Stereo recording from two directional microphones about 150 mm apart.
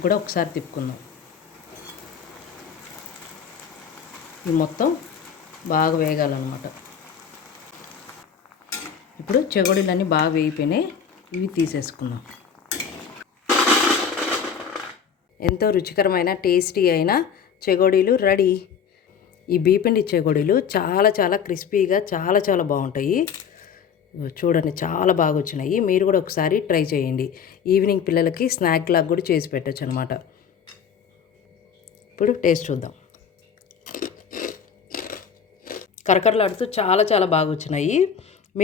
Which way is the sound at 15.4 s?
90° left.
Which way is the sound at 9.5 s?
80° left.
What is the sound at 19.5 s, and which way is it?
Speech, 90° left.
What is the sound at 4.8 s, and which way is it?
Speech, 70° left (ahead or behind).